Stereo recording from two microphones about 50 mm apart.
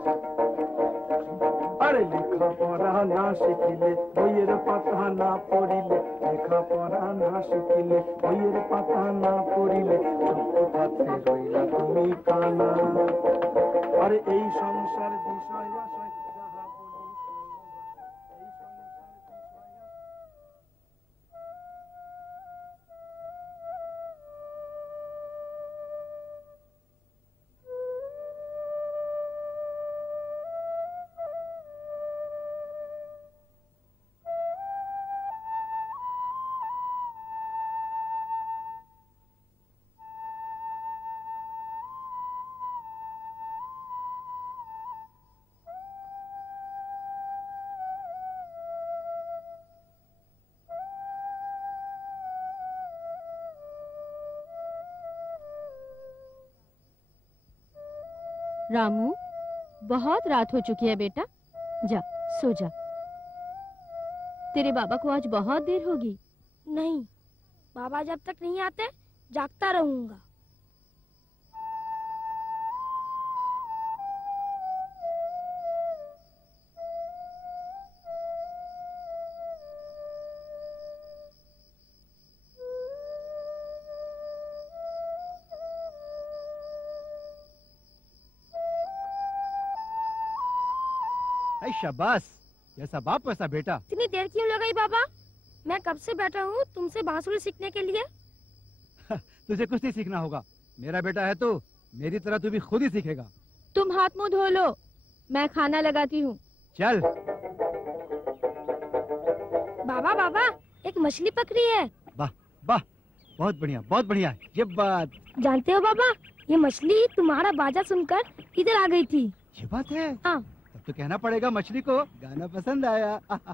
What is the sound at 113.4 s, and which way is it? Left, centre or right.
A man's voice, right.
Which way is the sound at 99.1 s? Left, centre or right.
Right.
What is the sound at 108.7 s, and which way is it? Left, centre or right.
Music, right.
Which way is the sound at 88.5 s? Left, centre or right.
Right.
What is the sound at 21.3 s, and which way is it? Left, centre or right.
Flute, centre.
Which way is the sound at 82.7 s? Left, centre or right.
Right.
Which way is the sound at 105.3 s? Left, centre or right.
Right.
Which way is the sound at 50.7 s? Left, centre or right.
Right.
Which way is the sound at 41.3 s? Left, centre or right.
Right.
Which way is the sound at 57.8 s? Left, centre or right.
Right.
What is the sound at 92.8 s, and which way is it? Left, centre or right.
Speech, right.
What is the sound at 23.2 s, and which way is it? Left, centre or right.
Music, right.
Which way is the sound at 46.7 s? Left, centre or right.
Right.